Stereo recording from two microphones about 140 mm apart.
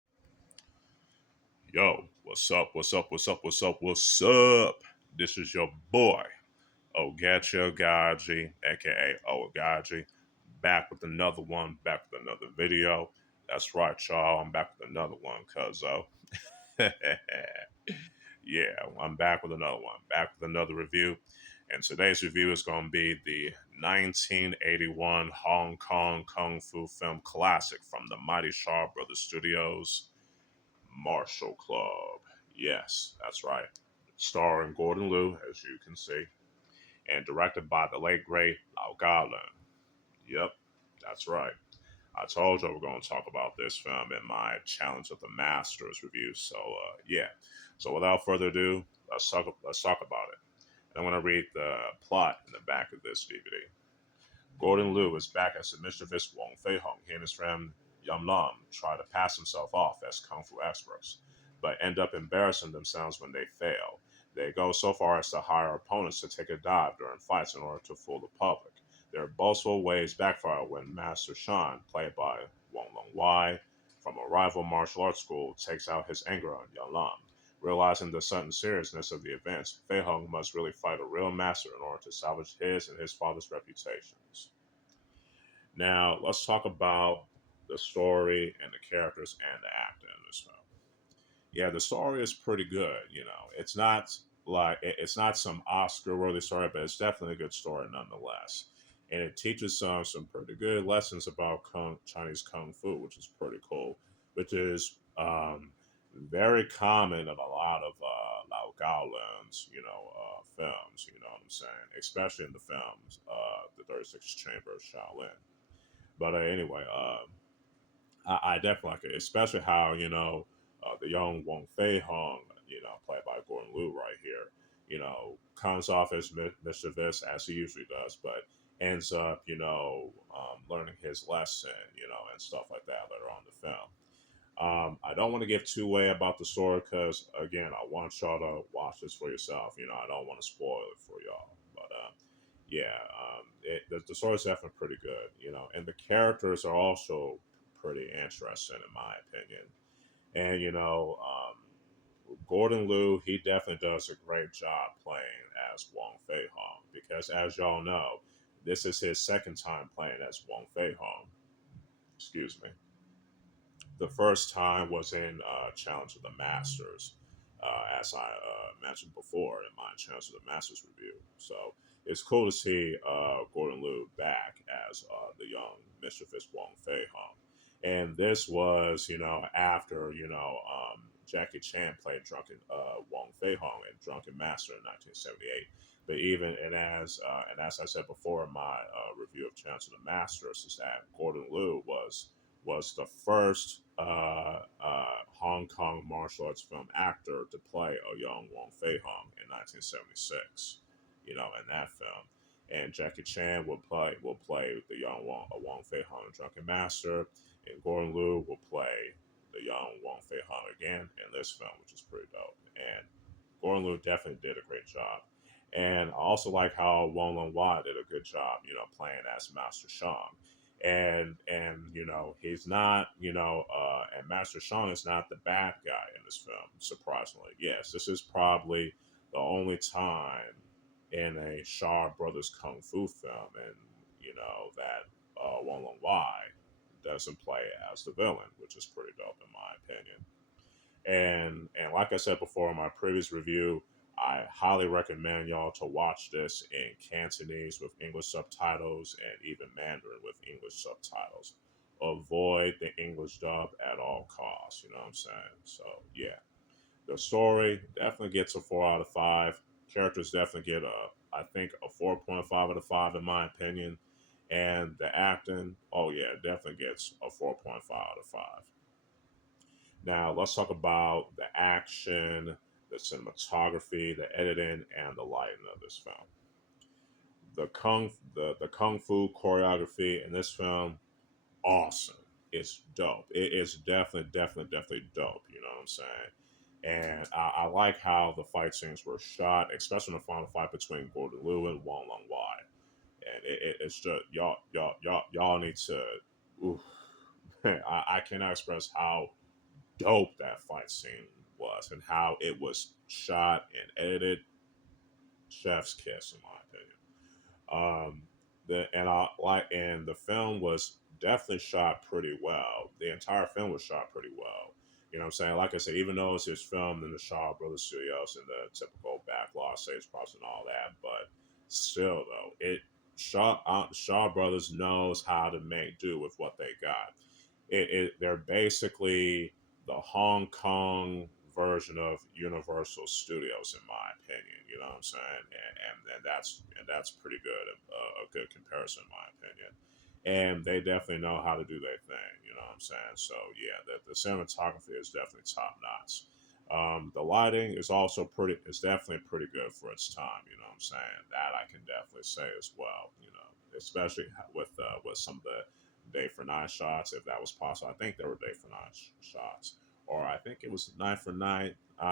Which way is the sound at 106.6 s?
45° right (ahead or behind).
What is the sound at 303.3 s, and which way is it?
Speech, 50° right (ahead or behind).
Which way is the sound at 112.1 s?
45° right (ahead or behind).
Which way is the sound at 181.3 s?
50° right (ahead or behind).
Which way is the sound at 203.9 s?
45° right (ahead or behind).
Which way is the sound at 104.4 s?
40° right (ahead or behind).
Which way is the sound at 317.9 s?
45° right (ahead or behind).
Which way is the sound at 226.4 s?
45° right (ahead or behind).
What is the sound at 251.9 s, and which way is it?
Speech, 45° right (ahead or behind).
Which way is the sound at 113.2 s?
50° right (ahead or behind).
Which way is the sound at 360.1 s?
55° right (ahead or behind).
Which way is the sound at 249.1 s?
50° right (ahead or behind).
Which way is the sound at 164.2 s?
45° right (ahead or behind).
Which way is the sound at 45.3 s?
35° right (ahead or behind).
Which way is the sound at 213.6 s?
50° right (ahead or behind).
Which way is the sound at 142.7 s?
45° right (ahead or behind).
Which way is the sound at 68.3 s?
20° right (ahead or behind).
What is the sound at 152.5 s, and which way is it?
Speech, 35° right (ahead or behind).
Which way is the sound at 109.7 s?
40° right (ahead or behind).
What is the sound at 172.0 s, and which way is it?
Speech, 45° right (ahead or behind).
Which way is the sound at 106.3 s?
35° right (ahead or behind).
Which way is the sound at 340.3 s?
50° right (ahead or behind).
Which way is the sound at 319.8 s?
45° right (ahead or behind).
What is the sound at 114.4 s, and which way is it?
Speech, 50° right (ahead or behind).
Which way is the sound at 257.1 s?
55° right (ahead or behind).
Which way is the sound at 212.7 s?
50° right (ahead or behind).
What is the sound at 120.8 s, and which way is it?
Speech, 45° right (ahead or behind).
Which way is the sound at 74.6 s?
20° right (ahead or behind).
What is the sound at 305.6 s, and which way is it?
Speech, 45° right (ahead or behind).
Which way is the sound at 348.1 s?
50° right (ahead or behind).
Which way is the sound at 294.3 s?
50° right (ahead or behind).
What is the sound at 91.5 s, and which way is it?
Speech, 30° right (ahead or behind).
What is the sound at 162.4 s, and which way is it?
Speech, 45° right (ahead or behind).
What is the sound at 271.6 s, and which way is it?
Speech, 50° right (ahead or behind).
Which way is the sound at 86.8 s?
35° right (ahead or behind).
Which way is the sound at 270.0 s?
45° right (ahead or behind).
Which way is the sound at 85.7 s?
45° right (ahead or behind).